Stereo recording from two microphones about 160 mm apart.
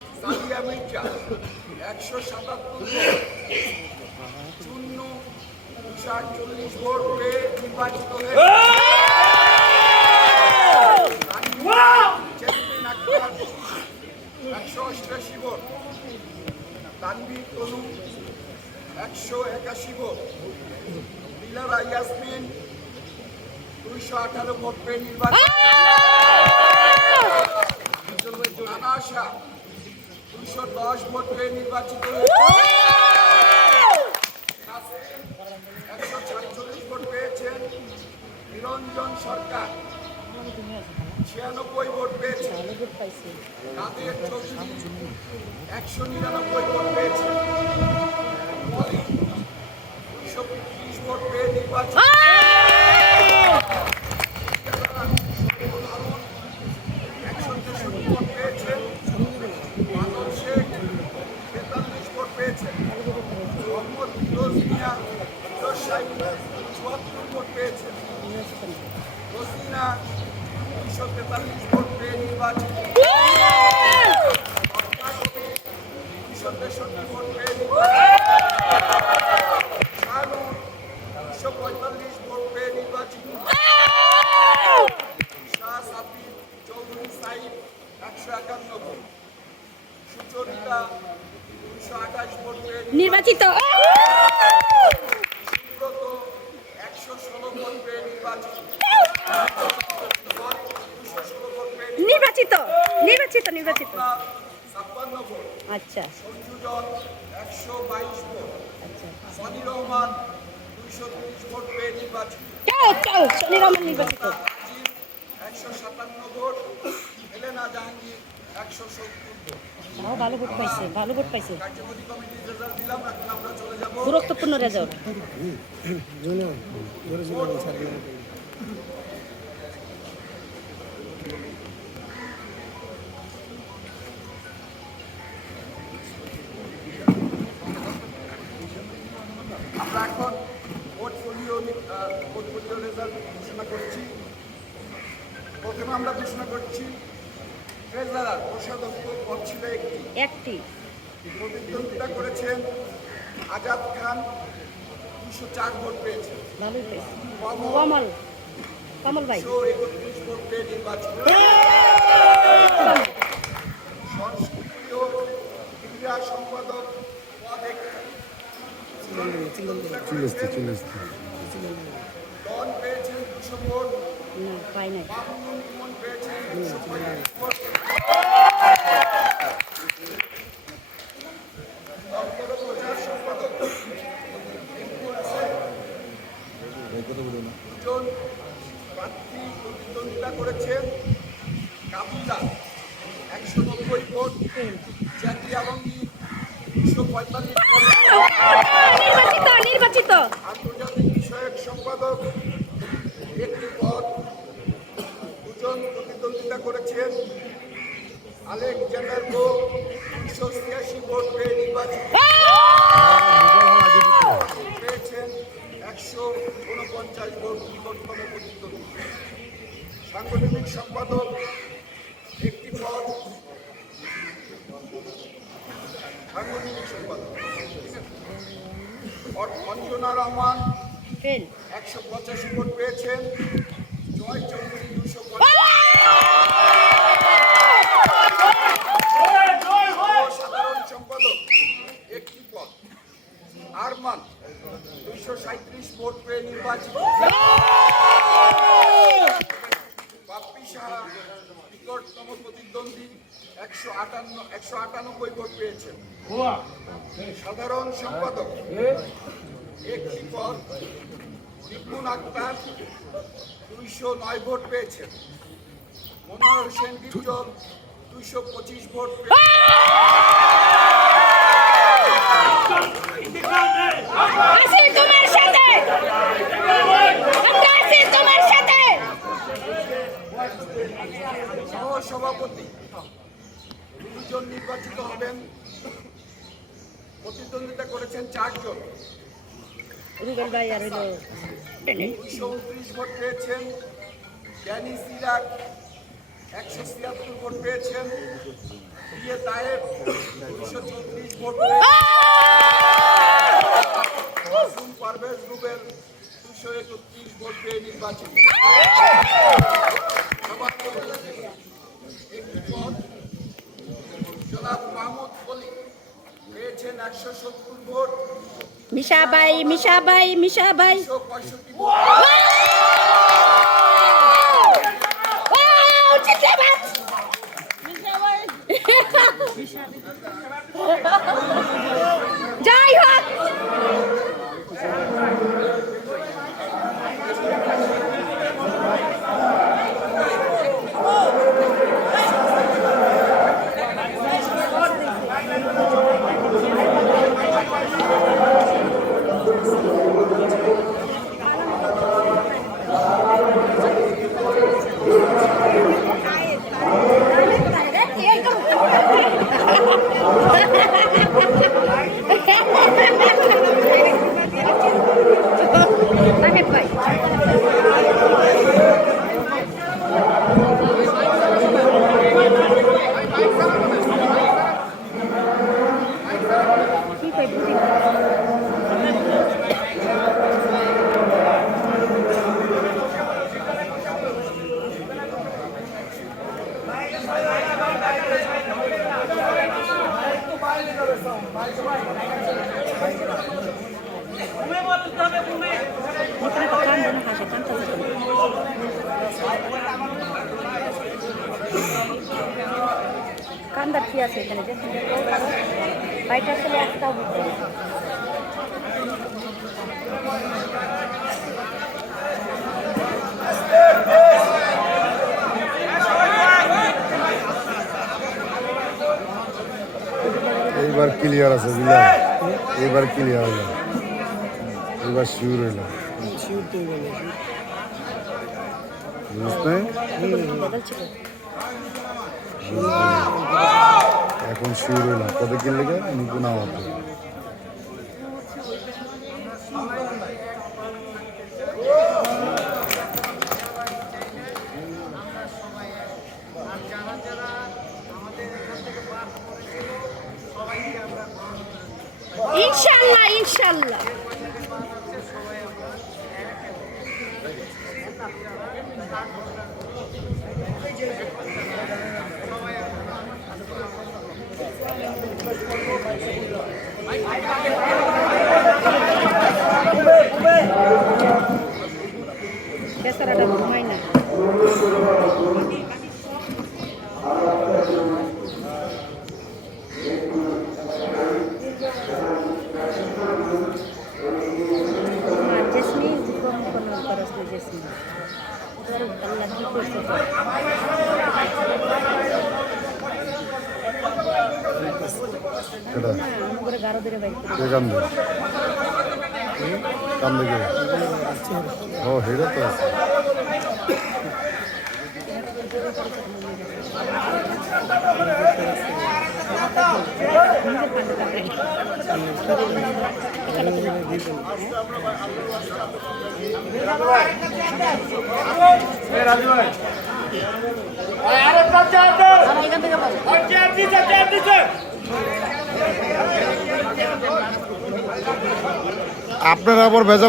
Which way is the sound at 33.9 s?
50° right (ahead or behind).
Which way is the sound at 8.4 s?
35° right (ahead or behind).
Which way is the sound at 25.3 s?
30° right (ahead or behind).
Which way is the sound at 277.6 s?
40° right (ahead or behind).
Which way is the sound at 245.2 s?
5° right (ahead or behind).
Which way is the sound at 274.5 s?
40° right (ahead or behind).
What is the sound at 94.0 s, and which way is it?
Crowd, 50° right (ahead or behind).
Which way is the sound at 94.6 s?
50° right (ahead or behind).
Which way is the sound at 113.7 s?
65° right (ahead or behind).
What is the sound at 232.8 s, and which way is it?
A man's voice, 5° right (ahead or behind).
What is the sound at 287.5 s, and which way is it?
Speech, centre (ahead or behind).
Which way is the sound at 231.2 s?
45° right (ahead or behind).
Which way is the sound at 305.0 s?
5° right (ahead or behind).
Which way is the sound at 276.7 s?
5° left (ahead or behind).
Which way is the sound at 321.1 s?
5° right (ahead or behind).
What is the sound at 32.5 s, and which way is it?
Crowd, 40° right (ahead or behind).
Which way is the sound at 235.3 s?
45° right (ahead or behind).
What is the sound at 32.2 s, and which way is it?
Crowd, 50° right (ahead or behind).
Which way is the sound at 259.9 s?
5° right (ahead or behind).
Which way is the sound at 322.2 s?
40° right (ahead or behind).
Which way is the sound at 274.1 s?
15° right (ahead or behind).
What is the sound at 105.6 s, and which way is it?
A woman's voice, 40° right (ahead or behind).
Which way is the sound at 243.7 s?
5° right (ahead or behind).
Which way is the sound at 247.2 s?
45° right (ahead or behind).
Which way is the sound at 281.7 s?
Centre (ahead or behind).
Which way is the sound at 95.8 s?
Centre (ahead or behind).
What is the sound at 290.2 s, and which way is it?
Speech, 50° right (ahead or behind).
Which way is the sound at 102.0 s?
20° right (ahead or behind).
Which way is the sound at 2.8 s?
35° left (ahead or behind).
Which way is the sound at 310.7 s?
65° right (ahead or behind).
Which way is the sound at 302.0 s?
35° right (ahead or behind).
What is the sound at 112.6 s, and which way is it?
Speech, 40° right (ahead or behind).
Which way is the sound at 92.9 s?
35° right (ahead or behind).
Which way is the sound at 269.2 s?
45° right (ahead or behind).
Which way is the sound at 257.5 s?
5° right (ahead or behind).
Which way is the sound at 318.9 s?
45° right (ahead or behind).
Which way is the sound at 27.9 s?
65° right (ahead or behind).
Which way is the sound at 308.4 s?
35° right (ahead or behind).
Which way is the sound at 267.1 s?
5° right (ahead or behind).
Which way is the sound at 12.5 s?
40° right (ahead or behind).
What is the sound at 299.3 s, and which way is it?
Speech, 5° right (ahead or behind).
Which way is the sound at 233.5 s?
5° left (ahead or behind).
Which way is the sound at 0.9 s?
5° right (ahead or behind).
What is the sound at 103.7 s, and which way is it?
Speech, 10° right (ahead or behind).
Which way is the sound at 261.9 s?
Centre (ahead or behind).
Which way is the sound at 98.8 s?
40° right (ahead or behind).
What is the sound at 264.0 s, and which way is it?
A man's voice, centre (ahead or behind).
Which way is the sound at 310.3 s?
75° right (ahead or behind).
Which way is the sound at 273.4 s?
Centre (ahead or behind).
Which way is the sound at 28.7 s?
5° right (ahead or behind).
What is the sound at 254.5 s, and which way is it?
A man's voice, 5° right (ahead or behind).